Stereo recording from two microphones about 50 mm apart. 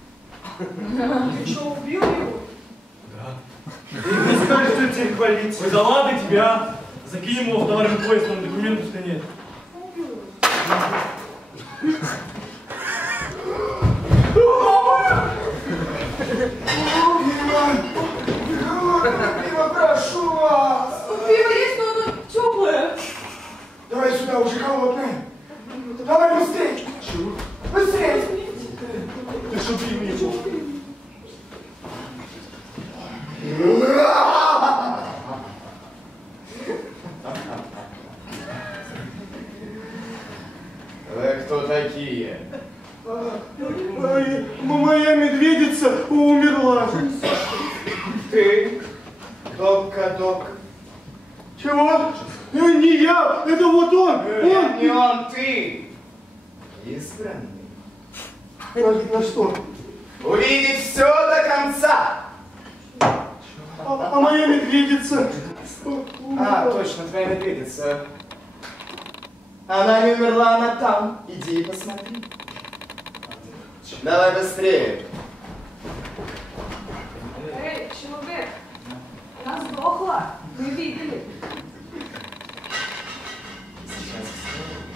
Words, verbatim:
Ты что, убил его? Да. Ты не скажешь, что теперь хвалиться. Ой, да ладно тебя. Закинем его в товарный поезд, там документов-то нет. Убил его. Пиво, прошу вас! Пиво есть, но оно теплое. Давай сюда, уже холодное. Давай быстрее! Чего? Быстрее! Ты что примешь? Вы кто такие? Моя медведица умерла. Ты? Док-кадок. Чего? Не я, это вот он. он. Не он, ты. Избранный. На, на что? Увидеть все до конца. А, а моя медведица? А, точно, твоя медведица. Она не умерла, она там. Иди и посмотри. Давай быстрее. Эй, человек, она сдохла. Мы видели.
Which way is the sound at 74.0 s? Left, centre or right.
Centre.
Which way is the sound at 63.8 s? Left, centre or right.
Centre.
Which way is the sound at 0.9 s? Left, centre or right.
Centre.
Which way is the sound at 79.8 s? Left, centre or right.
Centre.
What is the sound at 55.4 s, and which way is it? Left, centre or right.
Music, centre.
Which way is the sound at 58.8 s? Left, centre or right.
Centre.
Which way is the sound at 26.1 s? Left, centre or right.
Centre.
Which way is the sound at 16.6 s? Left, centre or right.
Centre.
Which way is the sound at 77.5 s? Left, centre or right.
Centre.